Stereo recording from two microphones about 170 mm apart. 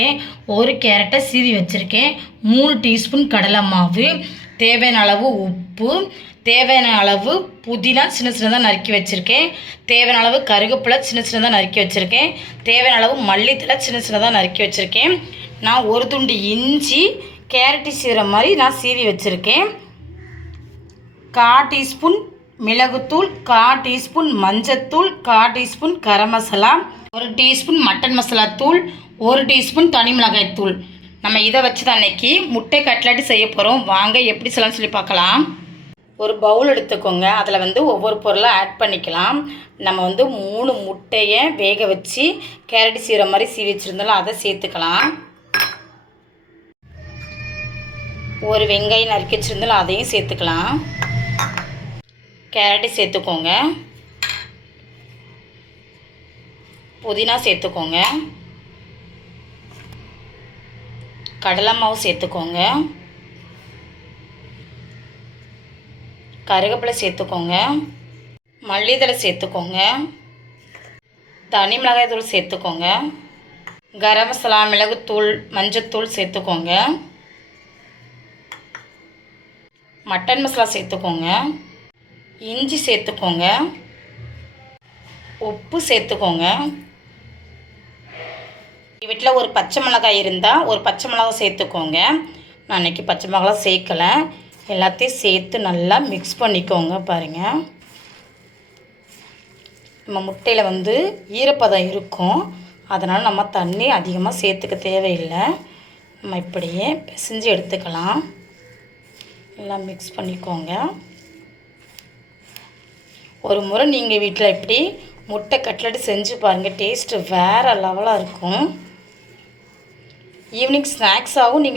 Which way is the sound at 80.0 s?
5° right (ahead or behind).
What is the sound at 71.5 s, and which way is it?
Speech, 5° right (ahead or behind).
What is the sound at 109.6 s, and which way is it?
A woman's voice, 5° left (ahead or behind).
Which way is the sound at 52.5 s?
Centre (ahead or behind).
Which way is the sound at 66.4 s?
Centre (ahead or behind).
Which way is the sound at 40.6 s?
5° left (ahead or behind).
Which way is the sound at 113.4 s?
Centre (ahead or behind).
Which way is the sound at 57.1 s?
Centre (ahead or behind).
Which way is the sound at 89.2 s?
Centre (ahead or behind).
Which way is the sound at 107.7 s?
Centre (ahead or behind).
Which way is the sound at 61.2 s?
Centre (ahead or behind).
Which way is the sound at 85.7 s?
5° right (ahead or behind).